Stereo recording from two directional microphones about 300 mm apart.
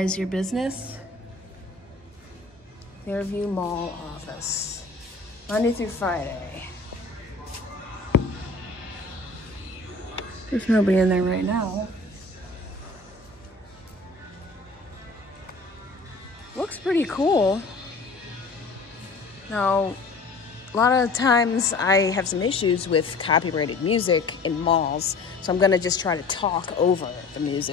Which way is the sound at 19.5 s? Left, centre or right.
Centre.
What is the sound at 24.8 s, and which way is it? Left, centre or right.
Speech, left.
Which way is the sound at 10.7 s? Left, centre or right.
Centre.